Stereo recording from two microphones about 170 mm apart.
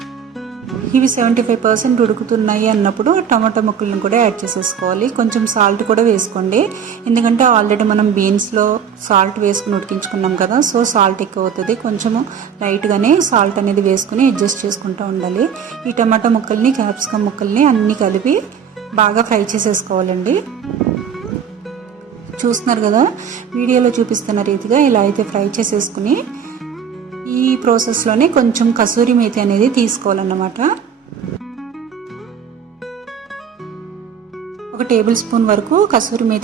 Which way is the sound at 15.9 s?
50° right (ahead or behind).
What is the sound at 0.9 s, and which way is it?
A woman's voice, 50° right (ahead or behind).